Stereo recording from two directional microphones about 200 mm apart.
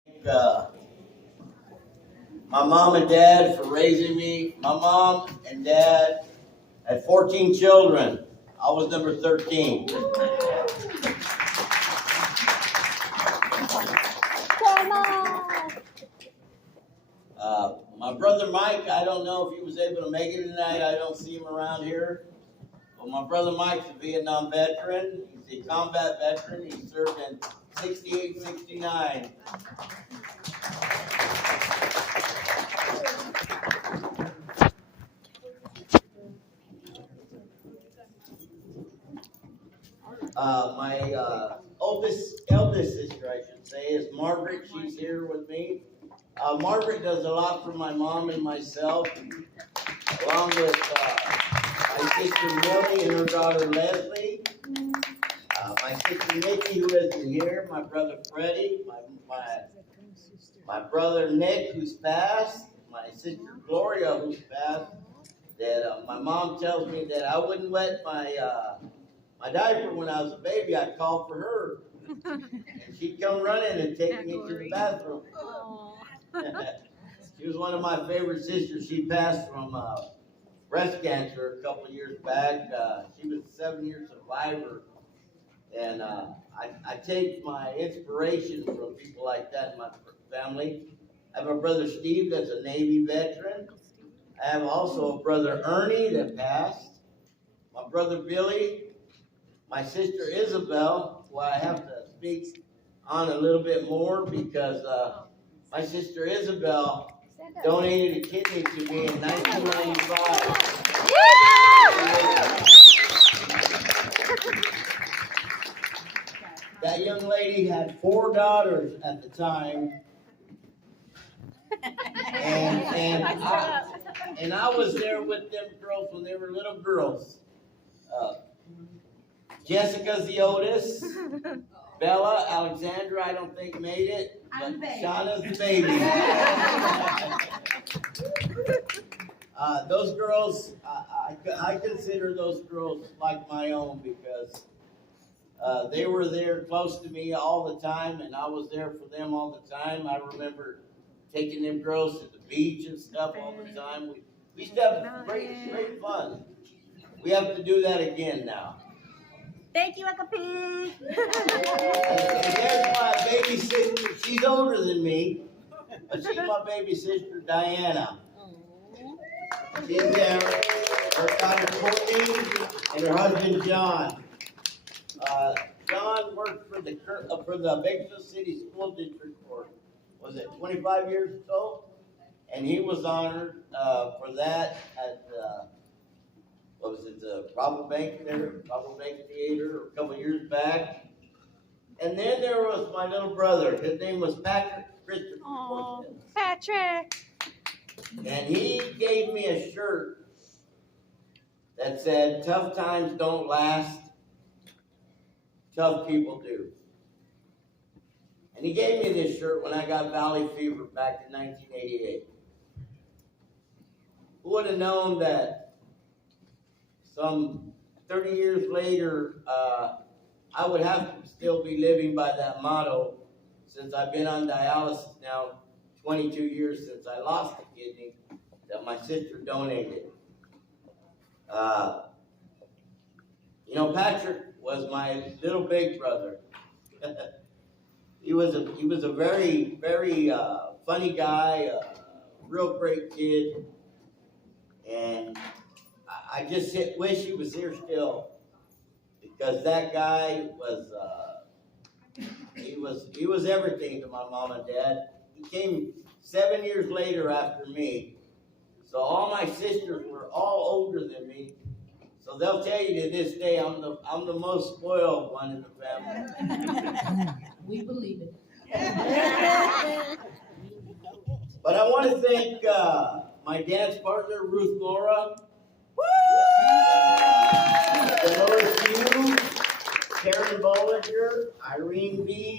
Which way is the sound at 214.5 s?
10° right (ahead or behind).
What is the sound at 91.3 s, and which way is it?
A man's voice, 15° right (ahead or behind).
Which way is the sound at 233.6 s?
10° right (ahead or behind).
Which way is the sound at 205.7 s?
10° right (ahead or behind).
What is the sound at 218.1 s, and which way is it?
A man's voice, 10° right (ahead or behind).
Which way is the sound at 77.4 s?
15° right (ahead or behind).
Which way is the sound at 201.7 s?
10° right (ahead or behind).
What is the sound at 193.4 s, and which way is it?
A man's voice, 10° right (ahead or behind).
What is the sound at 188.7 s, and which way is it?
A man's voice, 10° right (ahead or behind).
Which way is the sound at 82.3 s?
15° right (ahead or behind).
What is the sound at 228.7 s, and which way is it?
A man's voice, 10° right (ahead or behind).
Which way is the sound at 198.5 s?
10° right (ahead or behind).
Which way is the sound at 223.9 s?
10° right (ahead or behind).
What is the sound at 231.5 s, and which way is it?
A man's voice, 10° right (ahead or behind).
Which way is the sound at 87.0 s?
15° right (ahead or behind).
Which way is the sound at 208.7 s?
10° right (ahead or behind).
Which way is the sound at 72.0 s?
5° right (ahead or behind).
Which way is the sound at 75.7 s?
5° right (ahead or behind).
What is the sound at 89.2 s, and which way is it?
A man's voice, 10° right (ahead or behind).